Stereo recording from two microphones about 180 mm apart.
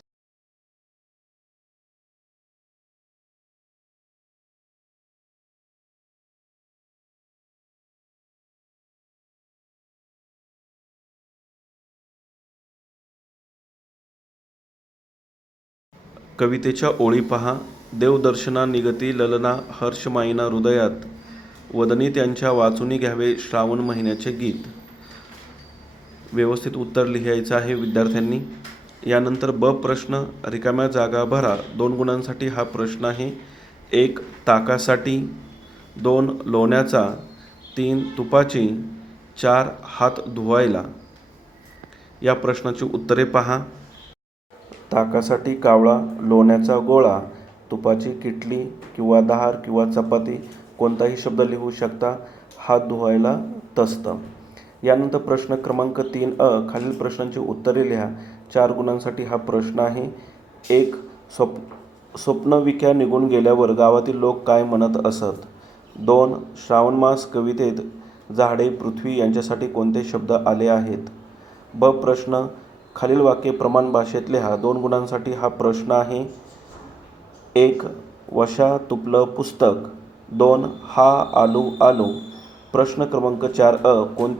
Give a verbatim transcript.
कवितेच्या ओळी पहा. देवदर्शना निगती ललना हर्ष माईना हृदयात, वदनी त्यांच्या वाचूनी घ्यावे श्रावण महिन्याचे गीत. व्यवस्थित उत्तर लिहायचं आहे विद्यार्थ्यांनी. यानंतर ब प्रश्न, रिकाम्या जागा भरा. दोन गुणांसाठी हा प्रश्न आहे. एक ताकासाठी, दोन लोण्याचा, तीन तुपाची, चार हात धुवायला. या प्रश्नाची उत्तरे पहा. ताकासाठी कावळा, लोण्याचा गोळा, तुपाची किटली किंवा दहार किंवा चपाती, कोणताही शब्द लिहू शकता. हात धुवायला तस्त. यानंतर प्रश्न क्रमांक तीन अ, खालील प्रश्नांची उत्तरे लिहा. चार गुणांसाठी हा प्रश्न आहे. एक स्वप स्वप्नविख्या निघून गेल्यावर गावातील लोक काय म्हणत असत. दोन श्रावणमास कवितेत झाडे पृथ्वी यांच्यासाठी कोणते शब्द आले आहेत. ब प्रश्न, खालील वाक्य प्रमाण भाषेत लिहा. दोन गुणांसाठी हा प्रश्न आहे. एक वशा तुपलं पुस्तक, दोन हा आलू आलू. प्रश्न क्रमांक चार अ, कोणते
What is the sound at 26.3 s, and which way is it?
A man's voice, 5° left (ahead or behind).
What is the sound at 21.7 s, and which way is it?
A man's voice, 5° left (ahead or behind).